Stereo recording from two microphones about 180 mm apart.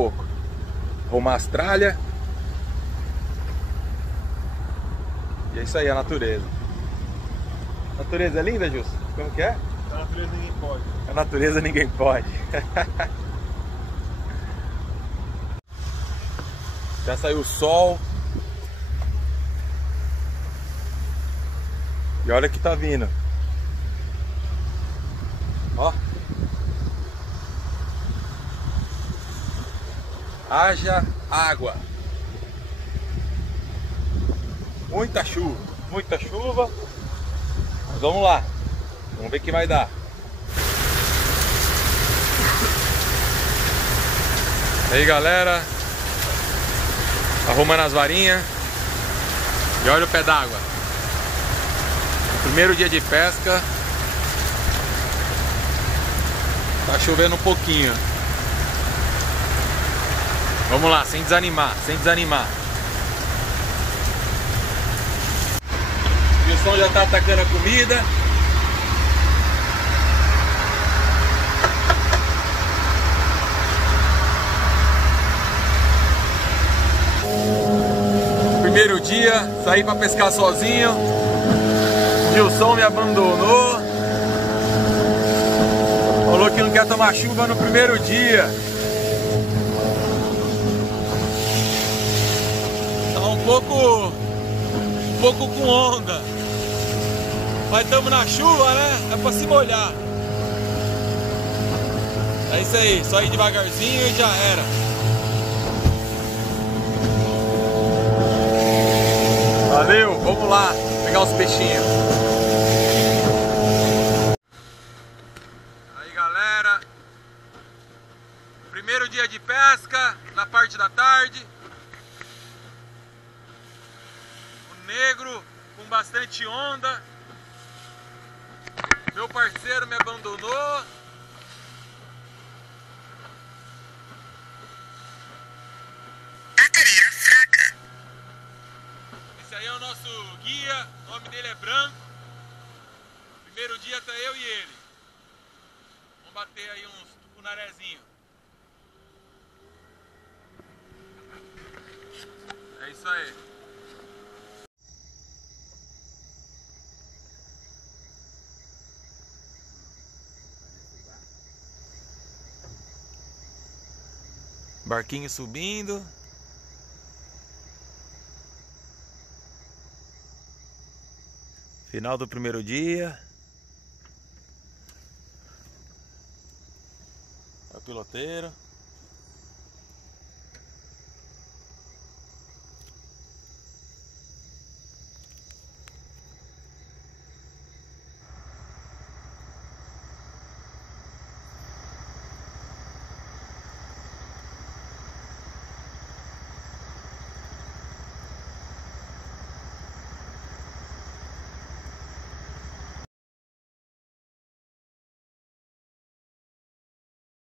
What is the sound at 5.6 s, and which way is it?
Speech, centre (ahead or behind).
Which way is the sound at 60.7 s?
Centre (ahead or behind).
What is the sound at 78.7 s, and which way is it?
A man's voice, centre (ahead or behind).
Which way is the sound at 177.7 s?
30° right (ahead or behind).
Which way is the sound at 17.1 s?
5° right (ahead or behind).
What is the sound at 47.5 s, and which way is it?
Speech, 5° right (ahead or behind).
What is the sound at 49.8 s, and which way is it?
Speech, centre (ahead or behind).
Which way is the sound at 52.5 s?
10° right (ahead or behind).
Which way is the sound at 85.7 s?
Centre (ahead or behind).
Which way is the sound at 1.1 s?
10° right (ahead or behind).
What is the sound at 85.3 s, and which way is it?
Vehicle, 25° left (ahead or behind).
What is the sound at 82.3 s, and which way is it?
Speech, 5° right (ahead or behind).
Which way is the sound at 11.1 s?
10° right (ahead or behind).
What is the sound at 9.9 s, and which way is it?
Speech, 35° left (ahead or behind).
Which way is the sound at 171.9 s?
10° right (ahead or behind).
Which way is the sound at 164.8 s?
Centre (ahead or behind).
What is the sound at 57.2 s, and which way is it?
Speech, 25° right (ahead or behind).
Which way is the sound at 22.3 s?
10° right (ahead or behind).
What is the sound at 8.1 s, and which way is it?
Speech, centre (ahead or behind).